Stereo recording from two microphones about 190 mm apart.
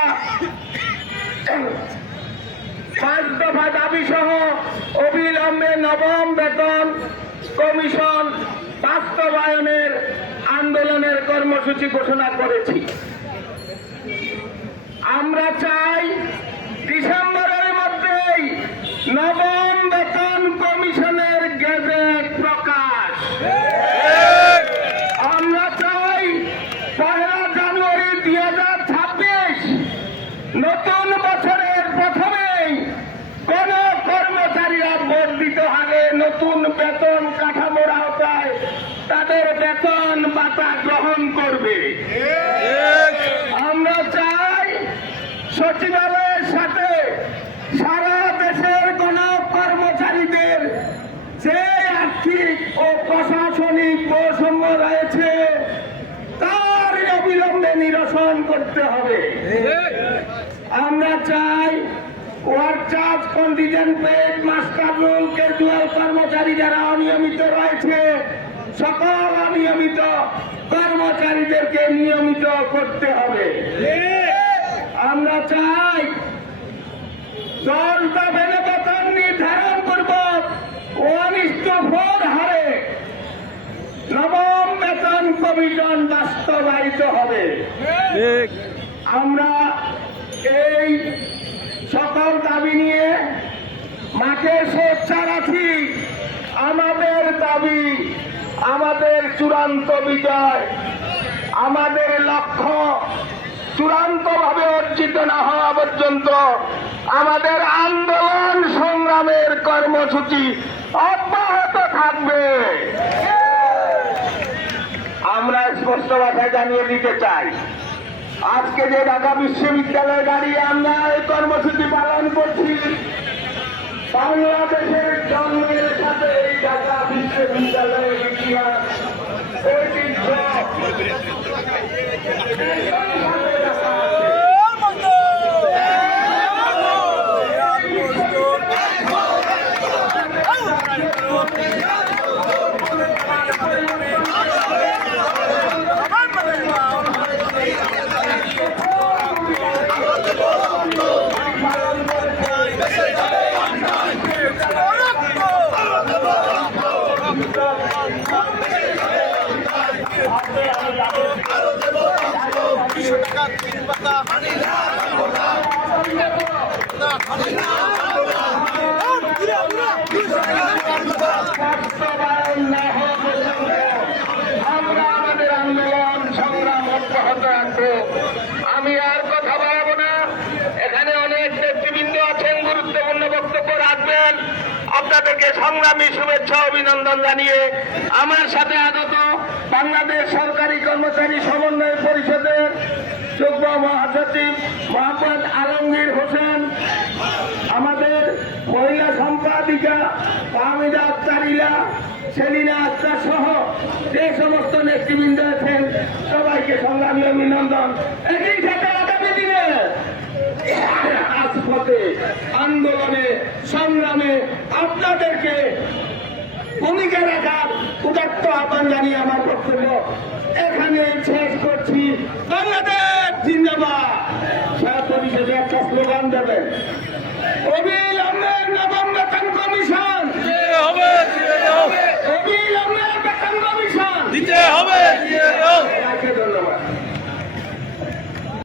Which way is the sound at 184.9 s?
35° right (ahead or behind).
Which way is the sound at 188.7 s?
70° right (ahead or behind).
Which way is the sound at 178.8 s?
60° right (ahead or behind).